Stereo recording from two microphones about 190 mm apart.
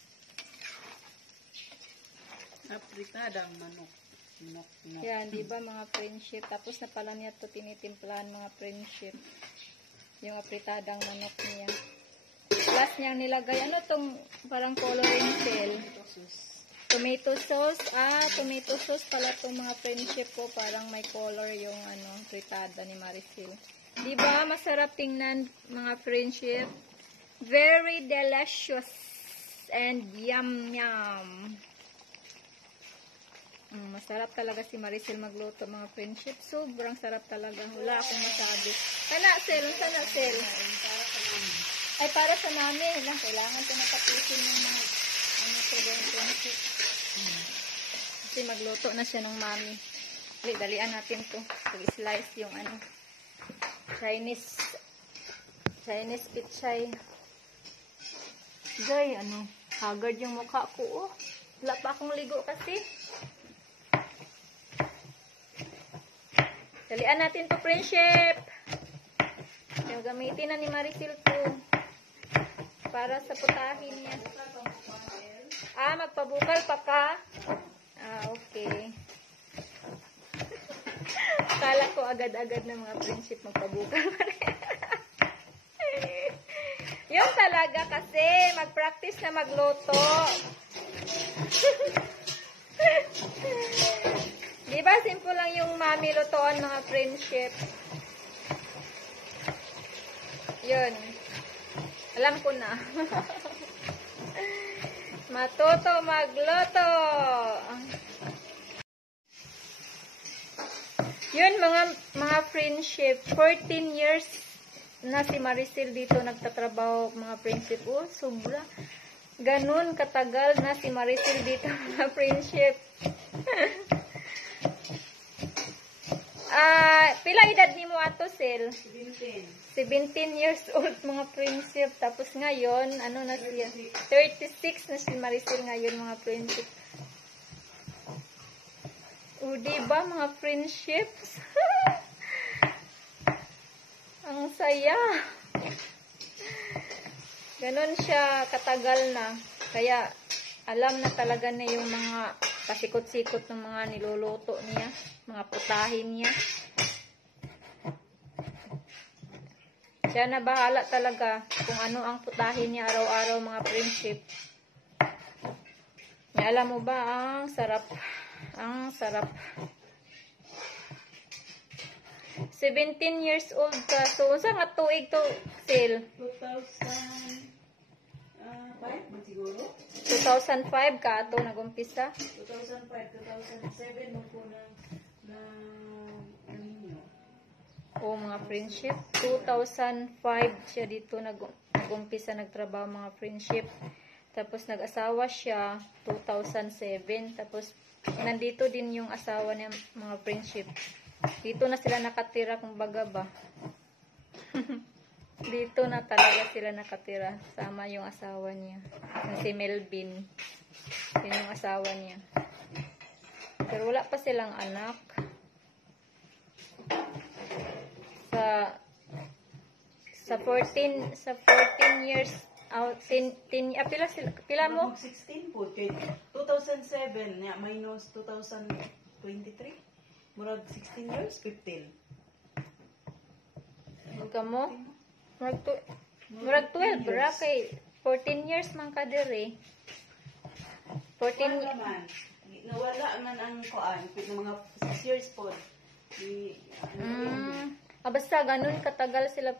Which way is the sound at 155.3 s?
5° left (ahead or behind).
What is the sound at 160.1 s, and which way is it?
Speech, centre (ahead or behind).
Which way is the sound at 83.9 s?
5° left (ahead or behind).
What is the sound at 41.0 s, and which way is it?
Frying, centre (ahead or behind).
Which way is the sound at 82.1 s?
Centre (ahead or behind).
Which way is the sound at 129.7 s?
Centre (ahead or behind).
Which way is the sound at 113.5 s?
5° right (ahead or behind).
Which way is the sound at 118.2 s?
5° left (ahead or behind).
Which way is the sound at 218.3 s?
Centre (ahead or behind).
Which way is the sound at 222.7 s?
Centre (ahead or behind).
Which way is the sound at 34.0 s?
40° left (ahead or behind).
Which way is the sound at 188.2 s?
Centre (ahead or behind).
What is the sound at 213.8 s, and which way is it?
A woman's voice, centre (ahead or behind).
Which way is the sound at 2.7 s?
65° left (ahead or behind).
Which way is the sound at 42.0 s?
35° left (ahead or behind).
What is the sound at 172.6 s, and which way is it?
Speech, centre (ahead or behind).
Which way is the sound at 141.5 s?
Centre (ahead or behind).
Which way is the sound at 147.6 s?
5° left (ahead or behind).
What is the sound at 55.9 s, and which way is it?
Speech, 15° right (ahead or behind).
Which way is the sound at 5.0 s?
35° left (ahead or behind).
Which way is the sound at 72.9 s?
5° left (ahead or behind).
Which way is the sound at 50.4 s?
Centre (ahead or behind).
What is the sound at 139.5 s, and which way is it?
A woman's voice, centre (ahead or behind).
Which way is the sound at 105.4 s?
Centre (ahead or behind).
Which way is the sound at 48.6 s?
55° left (ahead or behind).